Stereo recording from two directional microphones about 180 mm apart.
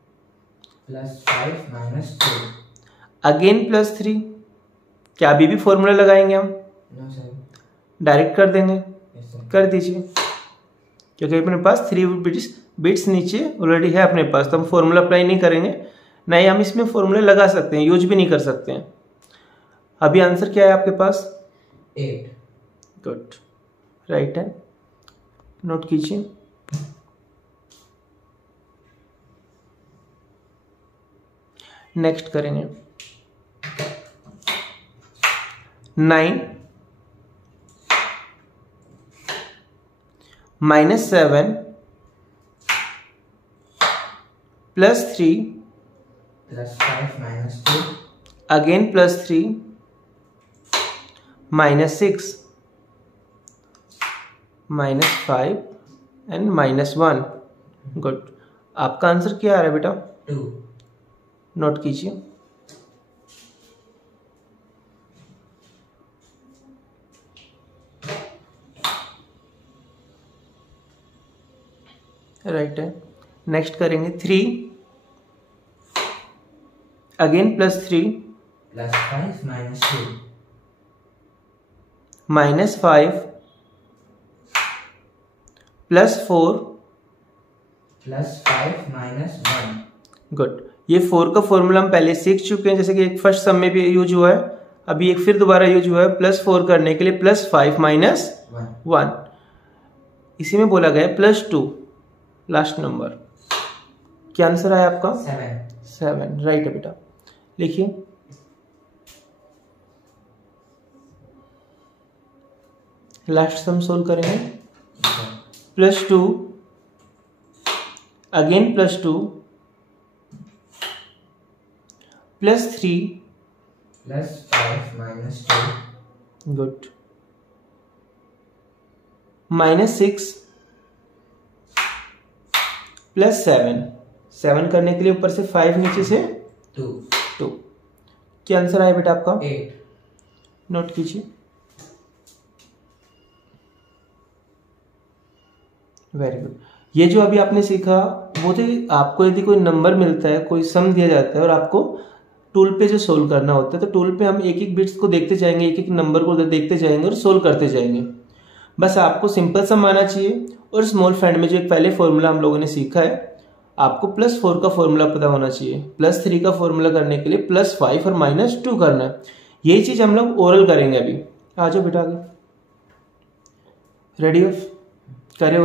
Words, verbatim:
Plus five minus three, again plus three. क्या अभी भी फॉर्मूला लगाएंगे हम? नो सर, डायरेक्ट कर देंगे। yes, कर दीजिए, क्योंकि अपने पास थ्री बिट्स बिट्स नीचे ऑलरेडी है अपने पास, तो हम फॉर्मूला अप्लाई नहीं करेंगे, नहीं हम इसमें फॉर्मूला लगा सकते हैं, यूज भी नहीं कर सकते हैं। अभी आंसर क्या है आपके पास? एट। गुड, राइट है, नोट कीजिए। नेक्स्ट करेंगे nine minus seven plus three plus five minus two, again plus three minus six minus five and minus one. Good, आपका आंसर क्या आ रहा है बेटा? टू। नोट कीजिए। राइट है, नेक्स्ट करेंगे three again plus three plus five minus two minus five plus four plus five minus one. Good, ये four का फॉर्मूला हम पहले सीख चुके हैं, जैसे कि एक फर्स्ट सम में भी यूज हुआ है, अभी एक फिर दोबारा यूज हुआ है प्लस फोर करने के लिए, प्लस फाइव माइनस वन। इसी में बोला गया प्लस टू लास्ट नंबर। क्या आंसर आया आपका? सेवन। सेवन, राइट है बेटा। लिखिए लास्ट सम सोल्व करेंगे। Plus two again plus two plus three plus five minus two, good, minus six plus seven, seven करने के लिए ऊपर से फाइव नीचे से टू टू। क्या आंसर आया बेटा आपका? एट। नोट कीजिए। Very good. ये जो अभी आपने सीखा वो तो आपको यदि कोई नंबर मिलता है, कोई सम दिया जाता है और आपको टूल पे जो सोल्व करना होता है, तो टूल पे हम एक एक बिट्स को देखते जाएंगे, एक एक नंबर को देखते जाएंगे और सोल्व करते जाएंगे। बस आपको सिंपल सम आना चाहिए और स्मॉल फ्रेंड में जो एक पहले फॉर्मूला हम लोगों ने सीखा है, आपको प्लस फोर का फॉर्मूला पता होना चाहिए, प्लस थ्री का फॉर्मूला करने के लिए प्लस फाइव और माइनस टू करना है। यही चीज हम लोग ओरल करेंगे अभी। आ जाओ बेटा आगे। रेडी ऑफ करे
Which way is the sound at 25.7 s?
5° right (ahead or behind).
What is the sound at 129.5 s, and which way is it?
Speech, 30° right (ahead or behind).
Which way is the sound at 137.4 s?
30° right (ahead or behind).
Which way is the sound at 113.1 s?
30° right (ahead or behind).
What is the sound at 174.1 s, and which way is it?
Speech, 35° right (ahead or behind).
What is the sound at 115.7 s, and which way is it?
Speech, 30° right (ahead or behind).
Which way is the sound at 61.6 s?
Centre (ahead or behind).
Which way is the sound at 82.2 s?
Centre (ahead or behind).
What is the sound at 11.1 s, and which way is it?
Speech, centre (ahead or behind).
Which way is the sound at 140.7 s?
35° right (ahead or behind).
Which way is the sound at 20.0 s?
Centre (ahead or behind).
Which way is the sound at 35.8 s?
Centre (ahead or behind).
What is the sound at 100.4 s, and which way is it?
Speech, centre (ahead or behind).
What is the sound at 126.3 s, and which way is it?
Speech, 30° right (ahead or behind).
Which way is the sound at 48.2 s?
Centre (ahead or behind).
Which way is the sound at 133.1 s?
35° right (ahead or behind).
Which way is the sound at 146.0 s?
40° right (ahead or behind).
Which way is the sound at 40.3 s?
Centre (ahead or behind).